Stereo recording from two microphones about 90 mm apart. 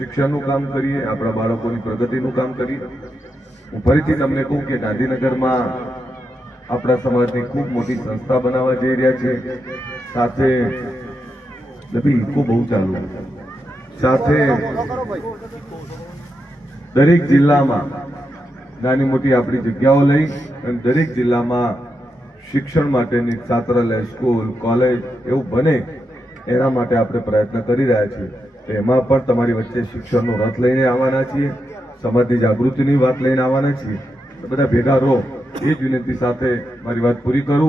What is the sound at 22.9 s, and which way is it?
A man's voice, 35° left (ahead or behind).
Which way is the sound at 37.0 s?
40° left (ahead or behind).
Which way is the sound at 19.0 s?
30° left (ahead or behind).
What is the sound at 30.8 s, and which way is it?
A man's voice, 40° left (ahead or behind).